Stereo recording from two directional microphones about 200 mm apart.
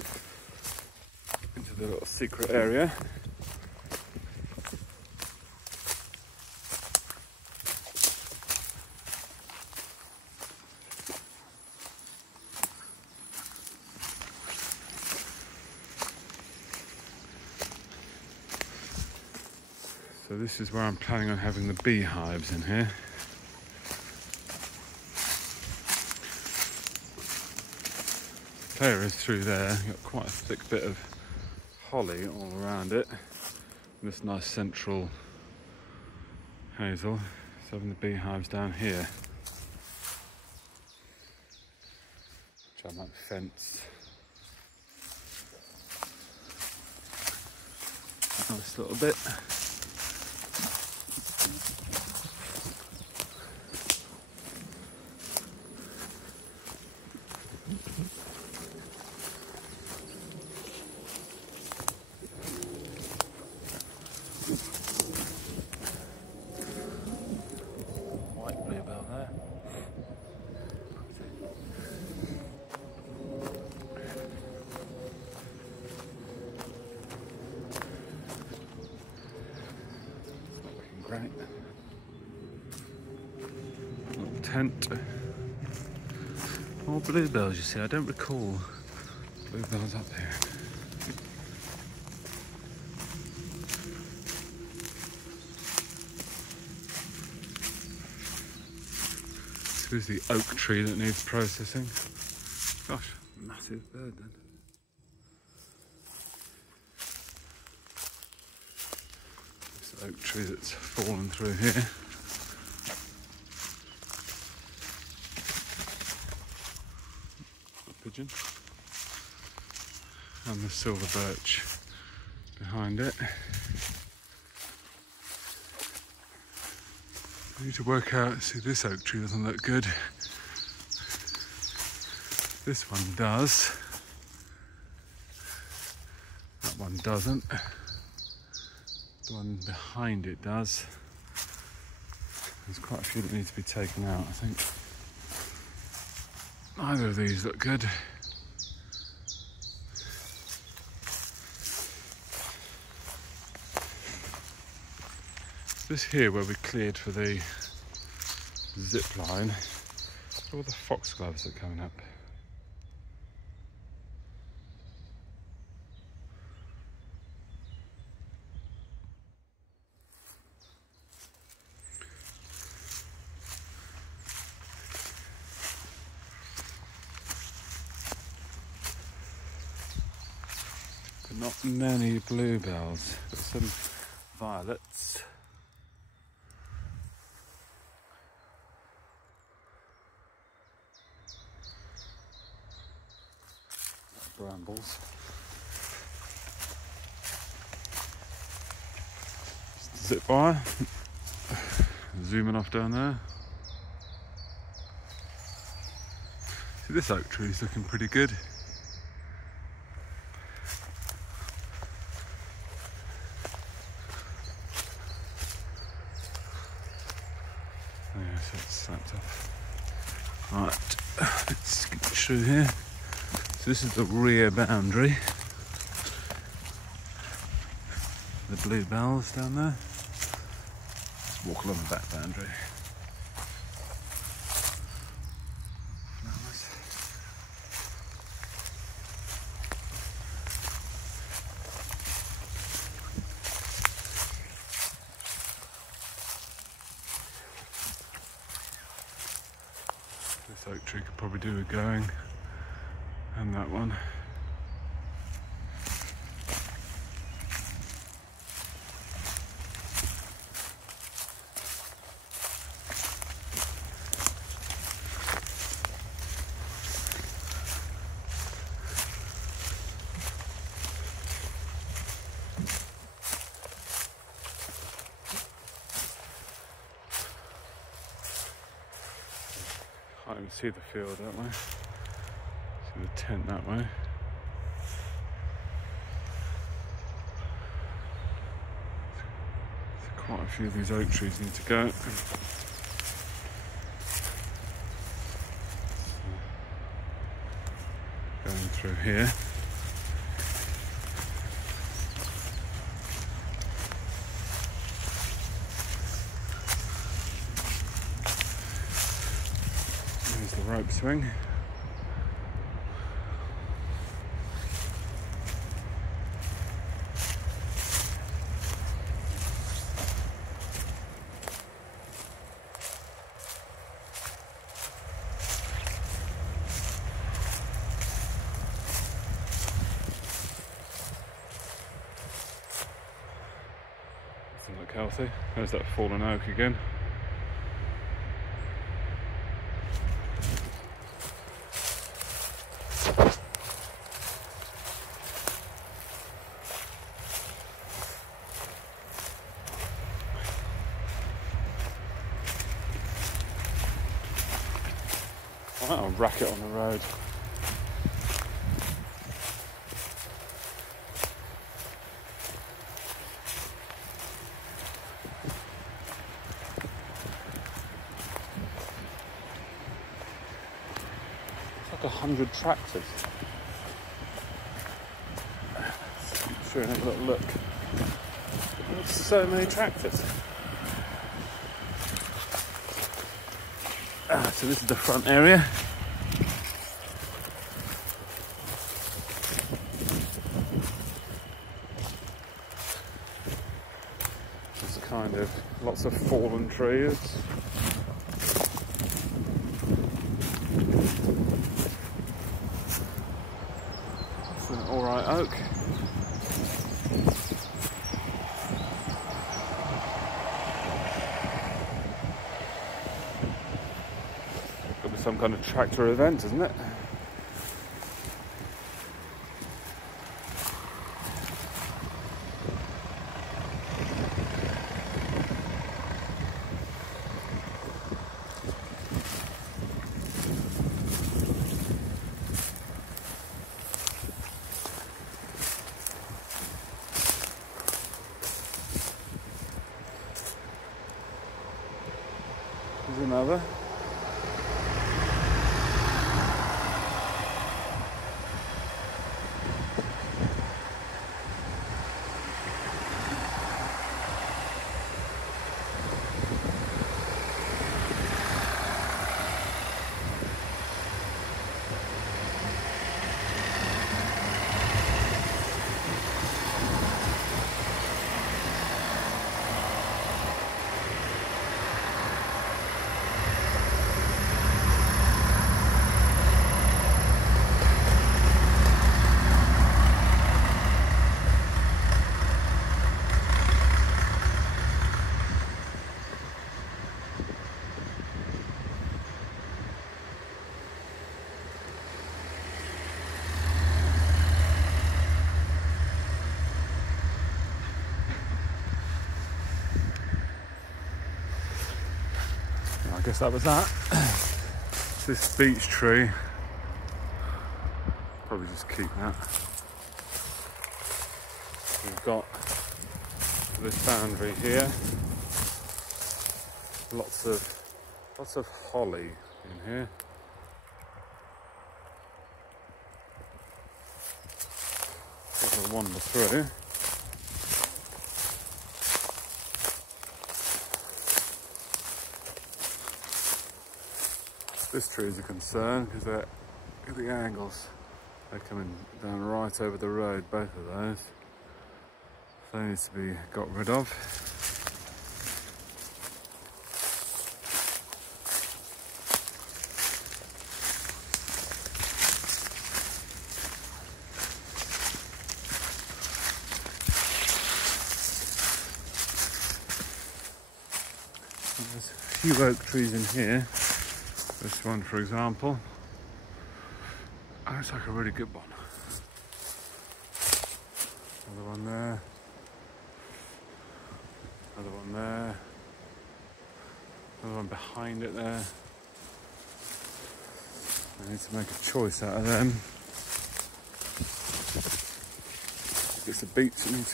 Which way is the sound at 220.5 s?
Centre (ahead or behind).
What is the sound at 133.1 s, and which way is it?
Speech, 10° left (ahead or behind).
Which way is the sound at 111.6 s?
Centre (ahead or behind).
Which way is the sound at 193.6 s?
10° right (ahead or behind).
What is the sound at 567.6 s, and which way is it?
Speech, 5° left (ahead or behind).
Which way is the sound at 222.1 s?
Centre (ahead or behind).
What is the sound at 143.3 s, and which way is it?
Speech, 10° left (ahead or behind).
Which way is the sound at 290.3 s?
5° left (ahead or behind).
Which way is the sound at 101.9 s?
10° right (ahead or behind).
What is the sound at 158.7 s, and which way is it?
Speech, 5° left (ahead or behind).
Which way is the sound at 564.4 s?
15° right (ahead or behind).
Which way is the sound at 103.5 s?
5° left (ahead or behind).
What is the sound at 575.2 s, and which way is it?
Speech, 5° left (ahead or behind).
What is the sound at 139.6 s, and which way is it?
Speech, centre (ahead or behind).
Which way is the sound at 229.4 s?
5° left (ahead or behind).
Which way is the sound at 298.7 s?
10° left (ahead or behind).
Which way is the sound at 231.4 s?
15° left (ahead or behind).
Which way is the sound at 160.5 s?
5° left (ahead or behind).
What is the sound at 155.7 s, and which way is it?
Speech, centre (ahead or behind).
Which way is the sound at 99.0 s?
10° right (ahead or behind).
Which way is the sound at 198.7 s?
5° right (ahead or behind).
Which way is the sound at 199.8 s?
15° left (ahead or behind).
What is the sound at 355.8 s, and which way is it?
Speech, 10° left (ahead or behind).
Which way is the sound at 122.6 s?
5° left (ahead or behind).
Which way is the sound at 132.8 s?
Centre (ahead or behind).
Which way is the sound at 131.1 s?
Centre (ahead or behind).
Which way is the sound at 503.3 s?
20° left (ahead or behind).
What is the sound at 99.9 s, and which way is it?
Speech, 10° left (ahead or behind).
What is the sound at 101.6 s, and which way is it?
Speech, 15° left (ahead or behind).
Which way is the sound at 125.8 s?
Centre (ahead or behind).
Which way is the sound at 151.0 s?
10° right (ahead or behind).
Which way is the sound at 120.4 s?
Centre (ahead or behind).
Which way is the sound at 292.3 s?
5° right (ahead or behind).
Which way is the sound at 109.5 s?
Centre (ahead or behind).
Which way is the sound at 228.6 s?
10° left (ahead or behind).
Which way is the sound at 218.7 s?
15° left (ahead or behind).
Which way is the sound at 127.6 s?
10° left (ahead or behind).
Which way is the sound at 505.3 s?
15° left (ahead or behind).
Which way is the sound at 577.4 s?
Centre (ahead or behind).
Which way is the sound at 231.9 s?
15° left (ahead or behind).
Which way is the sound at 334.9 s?
5° left (ahead or behind).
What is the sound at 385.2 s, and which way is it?
Speech, 20° left (ahead or behind).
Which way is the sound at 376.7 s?
10° left (ahead or behind).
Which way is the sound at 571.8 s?
15° left (ahead or behind).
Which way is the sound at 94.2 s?
Centre (ahead or behind).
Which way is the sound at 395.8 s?
15° left (ahead or behind).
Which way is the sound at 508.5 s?
15° left (ahead or behind).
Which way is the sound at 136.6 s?
Centre (ahead or behind).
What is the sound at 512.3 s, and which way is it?
Speech, 25° left (ahead or behind).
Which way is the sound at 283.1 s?
Centre (ahead or behind).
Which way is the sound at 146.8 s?
15° left (ahead or behind).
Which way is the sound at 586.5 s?
15° left (ahead or behind).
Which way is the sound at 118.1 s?
Centre (ahead or behind).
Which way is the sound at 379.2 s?
15° left (ahead or behind).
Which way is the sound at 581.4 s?
15° left (ahead or behind).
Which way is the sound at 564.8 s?
10° left (ahead or behind).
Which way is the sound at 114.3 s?
Centre (ahead or behind).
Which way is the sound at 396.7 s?
10° left (ahead or behind).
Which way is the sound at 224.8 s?
5° left (ahead or behind).